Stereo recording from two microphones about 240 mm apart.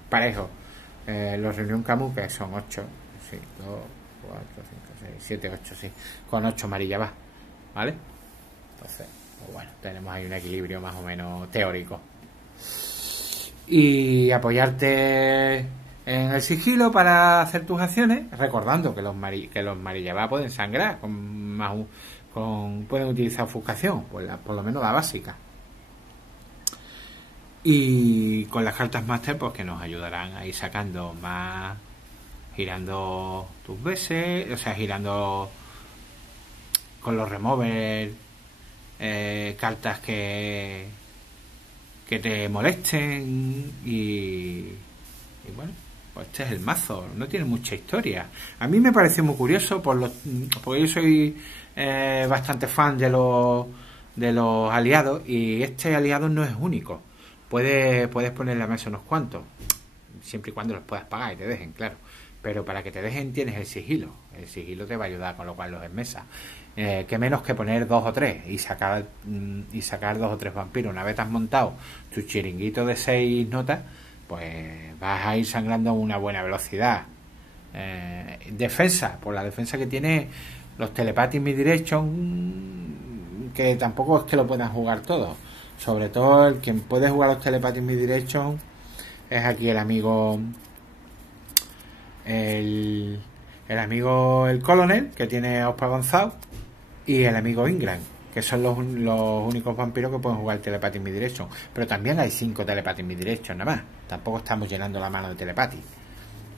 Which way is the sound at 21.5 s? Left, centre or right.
Centre.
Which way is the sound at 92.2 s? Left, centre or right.
Centre.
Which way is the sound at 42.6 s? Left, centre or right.
Centre.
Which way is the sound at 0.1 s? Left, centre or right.
Centre.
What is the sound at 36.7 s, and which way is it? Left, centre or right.
Speech, centre.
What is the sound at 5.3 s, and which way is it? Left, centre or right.
Speech, centre.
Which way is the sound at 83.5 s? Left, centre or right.
Centre.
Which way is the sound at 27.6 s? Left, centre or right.
Centre.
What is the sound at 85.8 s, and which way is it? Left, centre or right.
Speech, right.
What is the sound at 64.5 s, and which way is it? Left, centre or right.
Speech, centre.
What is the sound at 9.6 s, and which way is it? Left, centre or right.
Speech, centre.